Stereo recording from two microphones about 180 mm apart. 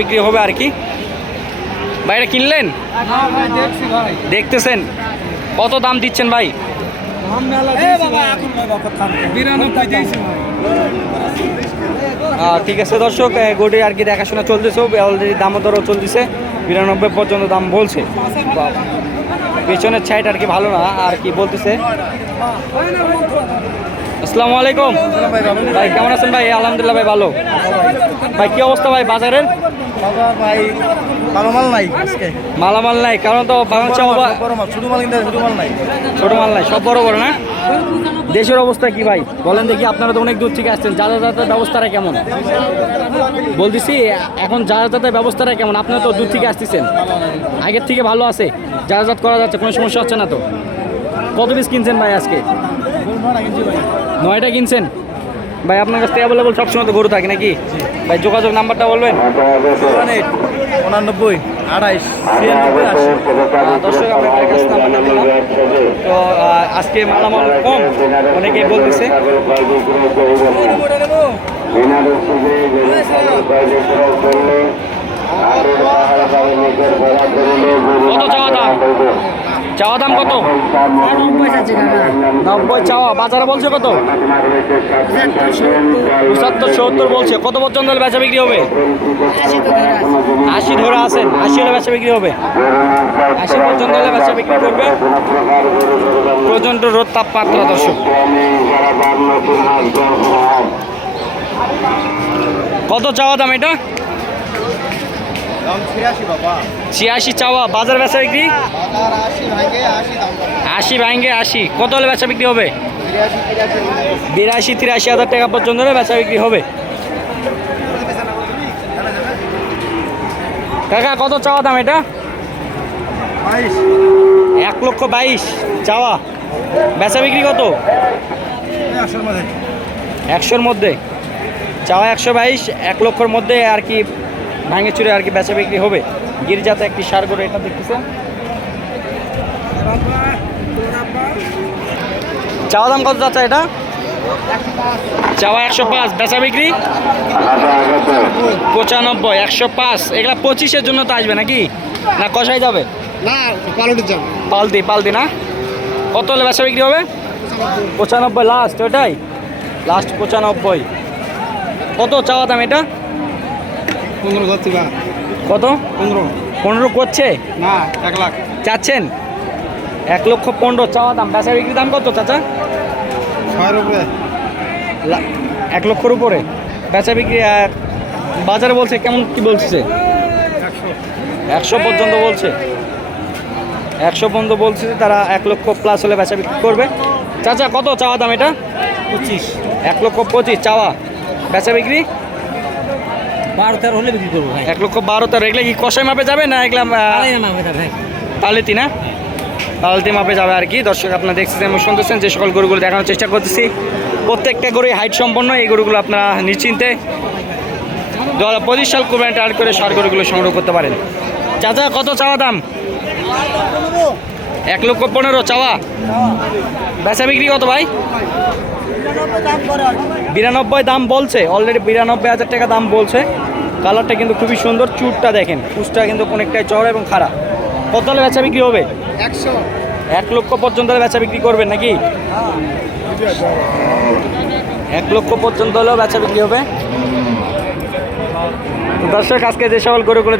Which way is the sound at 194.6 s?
5° left (ahead or behind).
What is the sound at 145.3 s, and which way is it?
Speech, 5° left (ahead or behind).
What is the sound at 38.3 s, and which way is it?
A man's voice, 15° left (ahead or behind).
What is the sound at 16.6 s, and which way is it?
Speech, 10° right (ahead or behind).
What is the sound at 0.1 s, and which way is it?
Speech, 10° left (ahead or behind).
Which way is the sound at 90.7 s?
5° left (ahead or behind).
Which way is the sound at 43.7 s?
20° left (ahead or behind).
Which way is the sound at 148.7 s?
10° left (ahead or behind).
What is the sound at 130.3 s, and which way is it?
Speech, 15° right (ahead or behind).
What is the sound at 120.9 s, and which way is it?
Speech, 20° right (ahead or behind).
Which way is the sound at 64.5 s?
40° right (ahead or behind).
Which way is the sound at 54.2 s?
30° left (ahead or behind).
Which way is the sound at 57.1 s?
5° right (ahead or behind).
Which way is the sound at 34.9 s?
5° left (ahead or behind).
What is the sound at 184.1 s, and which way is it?
Speech, 5° right (ahead or behind).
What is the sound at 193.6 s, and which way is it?
Speech, 55° right (ahead or behind).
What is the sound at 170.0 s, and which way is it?
Speech, 5° right (ahead or behind).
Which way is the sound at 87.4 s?
20° left (ahead or behind).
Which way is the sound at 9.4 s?
55° right (ahead or behind).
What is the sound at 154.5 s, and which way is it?
A man's voice, 15° left (ahead or behind).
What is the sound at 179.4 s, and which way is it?
Speech, 40° right (ahead or behind).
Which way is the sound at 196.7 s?
5° left (ahead or behind).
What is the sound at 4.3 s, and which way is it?
Speech, 15° left (ahead or behind).